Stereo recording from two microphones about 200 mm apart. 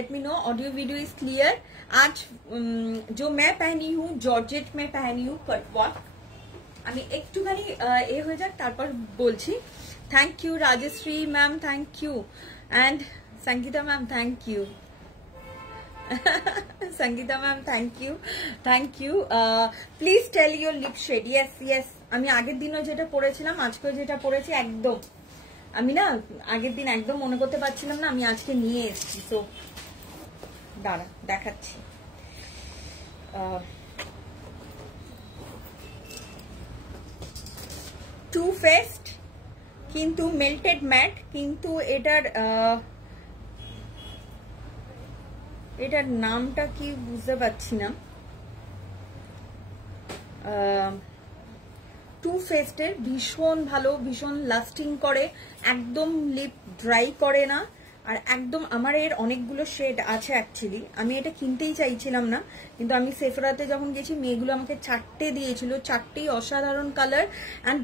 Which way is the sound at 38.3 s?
15° left (ahead or behind).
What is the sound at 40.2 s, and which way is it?
Speech, 15° left (ahead or behind).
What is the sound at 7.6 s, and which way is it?
A woman's voice, 15° left (ahead or behind).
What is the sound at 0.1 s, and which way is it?
A woman's voice, 15° left (ahead or behind).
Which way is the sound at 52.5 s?
15° left (ahead or behind).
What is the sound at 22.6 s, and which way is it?
Speech, 15° left (ahead or behind).